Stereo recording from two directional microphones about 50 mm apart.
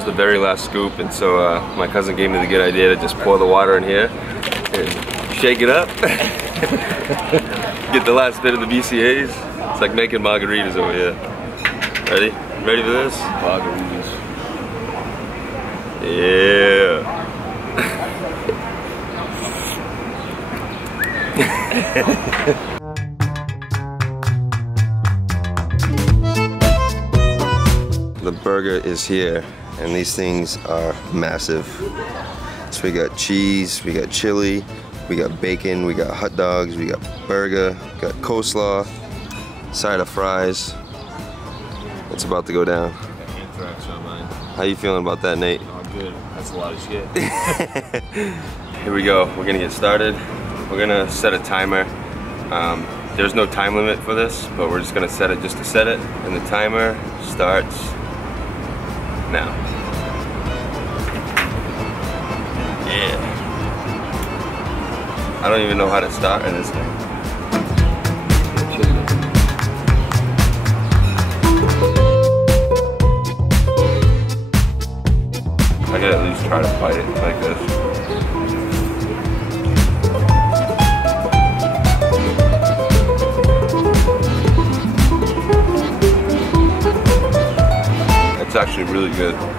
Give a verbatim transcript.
The very last scoop, and so uh, my cousin gave me the good idea to just pour the water in here and shake it up. Get the last bit of the B C As. It's like making margaritas over here. Ready? Ready for this? Margaritas. Yeah. The burger is here. And these things are massive. So we got cheese, we got chili, we got bacon, we got hot dogs, we got burger, we got coleslaw, side of fries. It's about to go down. Anthrax on mine. How you feeling about that, Nate? Oh, good. That's a lot of shit. Here we go. We're gonna get started. We're gonna set a timer. Um, there's no time limit for this, but we're just gonna set it just to set it. And the timer starts now. Yeah. I don't even know how to start in this thing. I gotta at least try to fight it like this. It's actually really good.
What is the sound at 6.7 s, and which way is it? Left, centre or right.
Speech, right.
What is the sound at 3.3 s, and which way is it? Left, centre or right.
Speech, centre.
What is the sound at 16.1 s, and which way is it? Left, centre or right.
Speech, centre.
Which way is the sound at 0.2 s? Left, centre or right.
Centre.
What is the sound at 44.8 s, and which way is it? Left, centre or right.
Speech, centre.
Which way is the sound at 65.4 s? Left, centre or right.
Centre.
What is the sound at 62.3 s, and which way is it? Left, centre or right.
Vehicle, centre.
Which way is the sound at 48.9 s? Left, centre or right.
Centre.